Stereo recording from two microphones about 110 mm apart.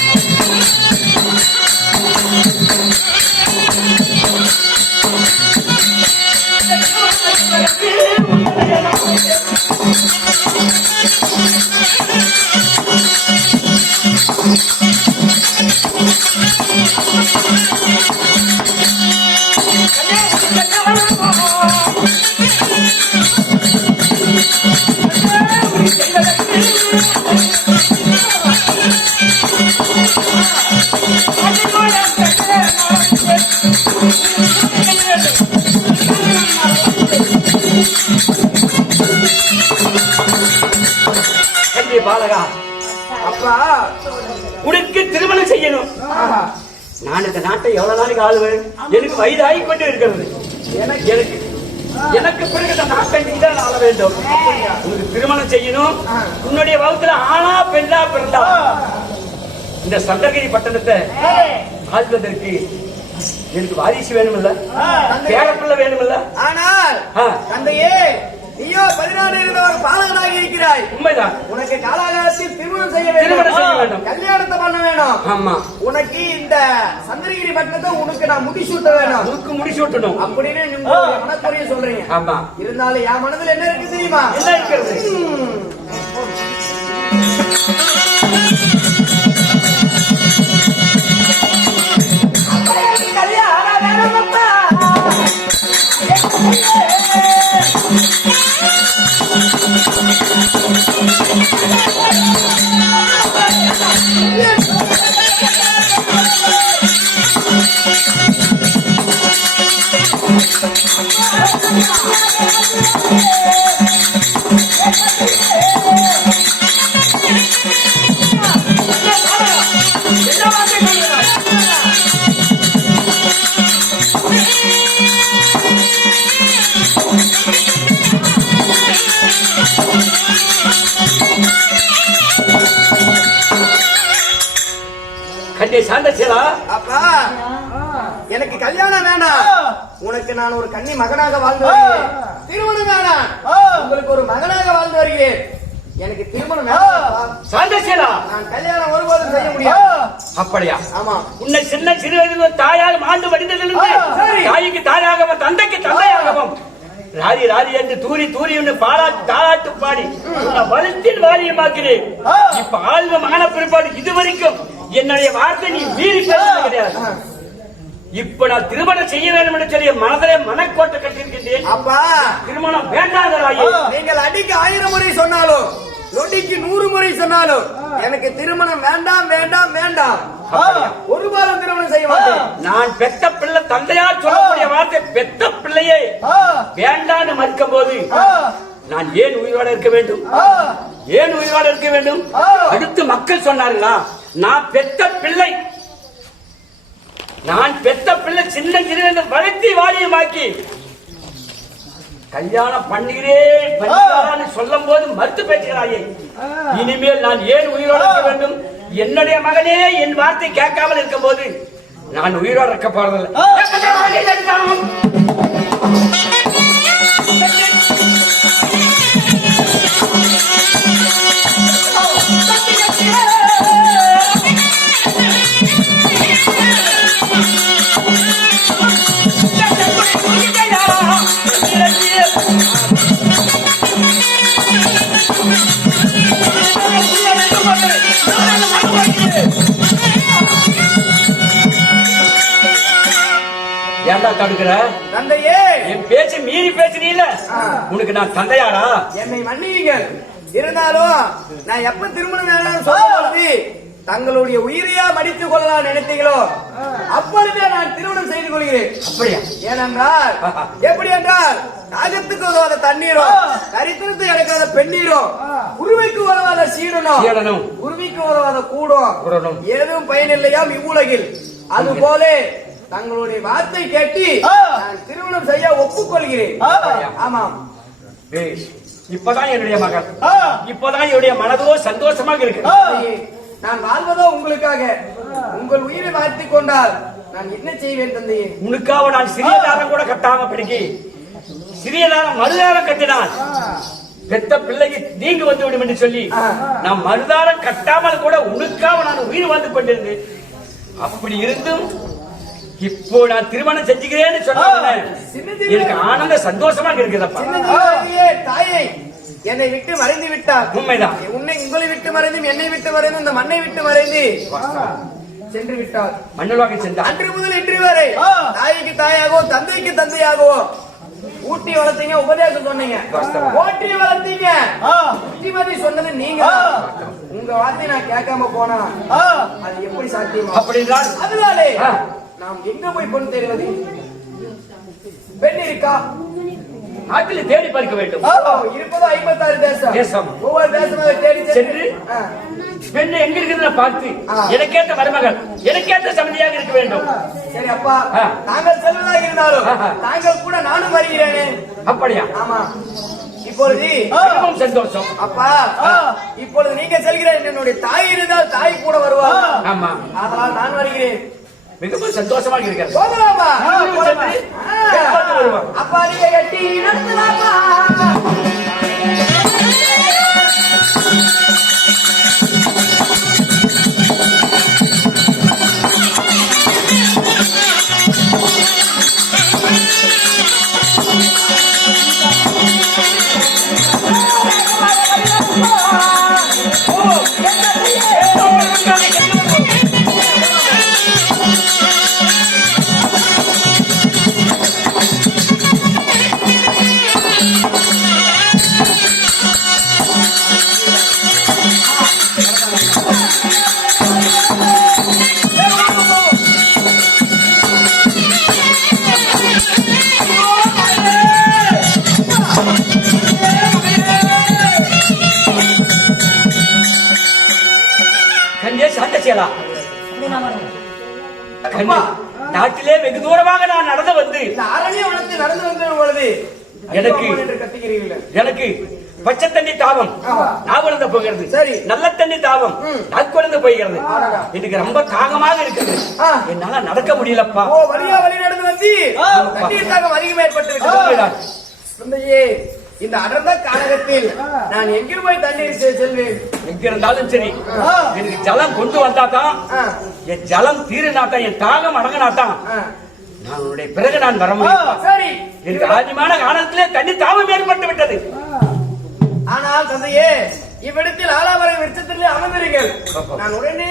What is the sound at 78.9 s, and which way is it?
A woman's voice, 25° left (ahead or behind).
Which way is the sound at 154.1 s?
25° left (ahead or behind).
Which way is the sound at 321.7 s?
25° left (ahead or behind).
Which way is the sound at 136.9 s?
20° left (ahead or behind).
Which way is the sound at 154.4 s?
Centre (ahead or behind).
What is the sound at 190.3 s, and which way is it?
A man's voice, 15° left (ahead or behind).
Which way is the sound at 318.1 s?
15° left (ahead or behind).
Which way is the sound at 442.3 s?
15° left (ahead or behind).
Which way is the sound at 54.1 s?
30° left (ahead or behind).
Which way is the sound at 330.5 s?
Centre (ahead or behind).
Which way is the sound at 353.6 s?
25° left (ahead or behind).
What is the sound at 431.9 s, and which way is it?
A man's voice, centre (ahead or behind).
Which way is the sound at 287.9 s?
30° left (ahead or behind).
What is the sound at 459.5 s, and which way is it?
A woman's voice, 20° left (ahead or behind).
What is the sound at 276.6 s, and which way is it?
A man's voice, 15° left (ahead or behind).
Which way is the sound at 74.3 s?
25° left (ahead or behind).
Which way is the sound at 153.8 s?
10° left (ahead or behind).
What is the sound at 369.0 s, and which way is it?
Music, 10° left (ahead or behind).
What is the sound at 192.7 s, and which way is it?
A man's voice, 20° right (ahead or behind).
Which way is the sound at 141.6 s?
15° left (ahead or behind).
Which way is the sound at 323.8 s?
20° left (ahead or behind).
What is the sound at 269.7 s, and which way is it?
A man's voice, 25° left (ahead or behind).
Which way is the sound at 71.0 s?
Centre (ahead or behind).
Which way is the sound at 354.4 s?
Centre (ahead or behind).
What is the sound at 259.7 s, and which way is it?
A man's voice, 30° left (ahead or behind).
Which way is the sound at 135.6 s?
5° right (ahead or behind).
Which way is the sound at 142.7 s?
40° left (ahead or behind).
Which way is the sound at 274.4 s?
10° left (ahead or behind).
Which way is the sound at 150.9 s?
25° left (ahead or behind).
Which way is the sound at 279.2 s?
Centre (ahead or behind).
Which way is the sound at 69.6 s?
25° left (ahead or behind).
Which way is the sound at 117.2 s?
20° left (ahead or behind).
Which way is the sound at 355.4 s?
25° left (ahead or behind).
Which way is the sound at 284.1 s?
30° left (ahead or behind).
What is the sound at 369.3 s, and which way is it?
Music, 20° left (ahead or behind).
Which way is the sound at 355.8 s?
15° left (ahead or behind).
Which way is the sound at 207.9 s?
15° left (ahead or behind).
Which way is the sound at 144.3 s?
40° left (ahead or behind).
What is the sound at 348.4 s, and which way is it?
A man's voice, 25° left (ahead or behind).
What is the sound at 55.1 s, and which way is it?
A man's voice, centre (ahead or behind).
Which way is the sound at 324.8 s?
15° left (ahead or behind).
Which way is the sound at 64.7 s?
15° left (ahead or behind).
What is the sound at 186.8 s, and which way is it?
A man's voice, centre (ahead or behind).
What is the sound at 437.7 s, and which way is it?
A man's voice, 25° left (ahead or behind).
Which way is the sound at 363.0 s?
20° left (ahead or behind).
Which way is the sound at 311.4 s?
25° left (ahead or behind).